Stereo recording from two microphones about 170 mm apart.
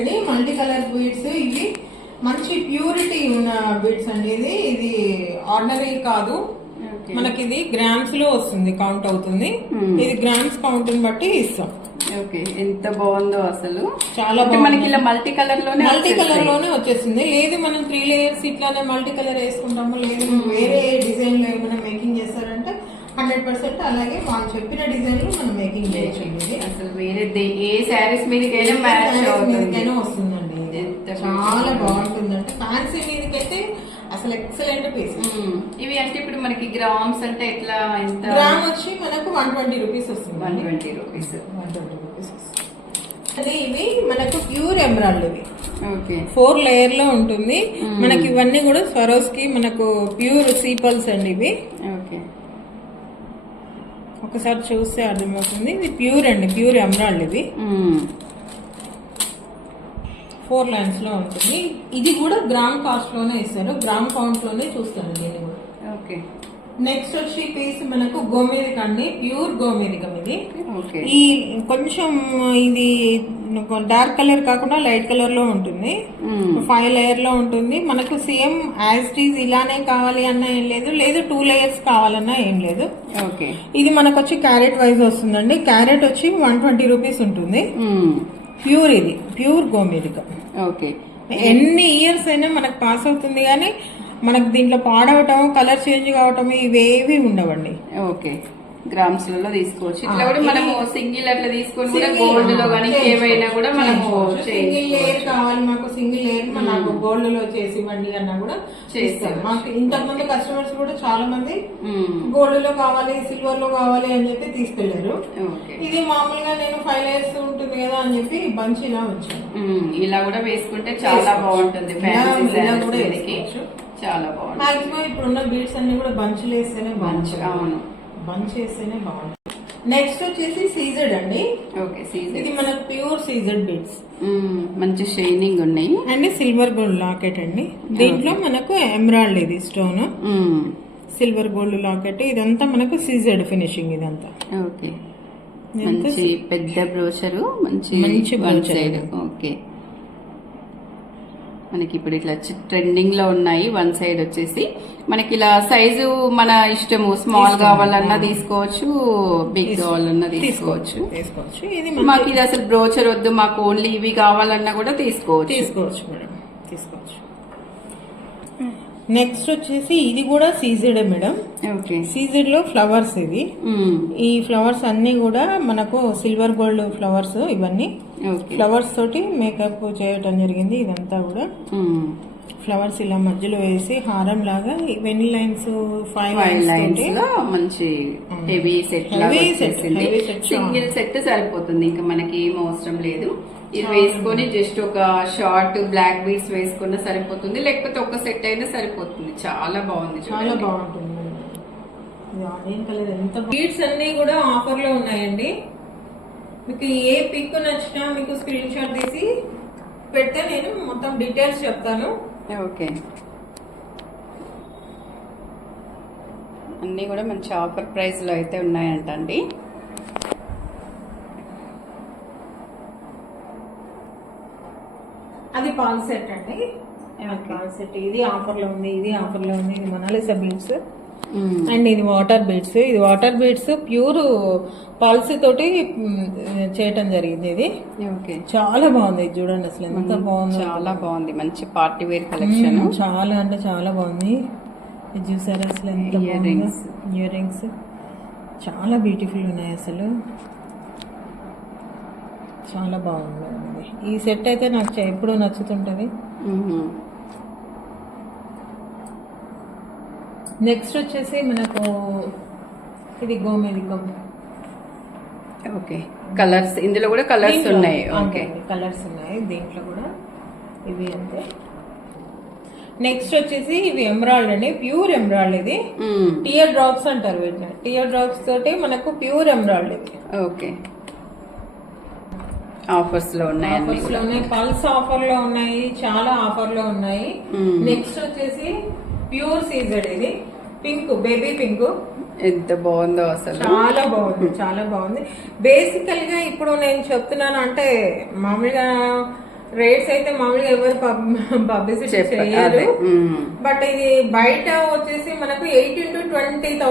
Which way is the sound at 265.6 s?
5° left (ahead or behind).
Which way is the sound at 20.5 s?
20° left (ahead or behind).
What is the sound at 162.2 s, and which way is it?
A woman's voice, 15° right (ahead or behind).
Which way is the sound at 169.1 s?
40° left (ahead or behind).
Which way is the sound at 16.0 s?
30° left (ahead or behind).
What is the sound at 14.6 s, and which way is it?
A woman's voice, 10° right (ahead or behind).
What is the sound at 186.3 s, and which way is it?
A woman's voice, 15° right (ahead or behind).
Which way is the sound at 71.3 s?
40° left (ahead or behind).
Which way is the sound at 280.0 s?
Centre (ahead or behind).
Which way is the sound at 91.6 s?
60° left (ahead or behind).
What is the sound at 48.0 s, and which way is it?
A woman's voice, 45° left (ahead or behind).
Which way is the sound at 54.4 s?
55° left (ahead or behind).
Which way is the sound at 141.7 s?
50° left (ahead or behind).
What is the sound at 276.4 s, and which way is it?
A woman's voice, 30° right (ahead or behind).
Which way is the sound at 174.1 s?
40° left (ahead or behind).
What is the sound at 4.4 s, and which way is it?
Music, 20° left (ahead or behind).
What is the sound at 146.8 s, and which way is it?
A woman's voice, 15° right (ahead or behind).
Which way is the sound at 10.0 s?
40° left (ahead or behind).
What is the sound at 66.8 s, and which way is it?
A woman's voice, 20° left (ahead or behind).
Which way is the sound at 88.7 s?
55° left (ahead or behind).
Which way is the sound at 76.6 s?
40° left (ahead or behind).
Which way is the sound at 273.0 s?
35° right (ahead or behind).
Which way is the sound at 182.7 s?
45° left (ahead or behind).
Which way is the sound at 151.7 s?
15° right (ahead or behind).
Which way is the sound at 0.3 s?
25° left (ahead or behind).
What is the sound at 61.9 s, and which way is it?
A woman's voice, 25° left (ahead or behind).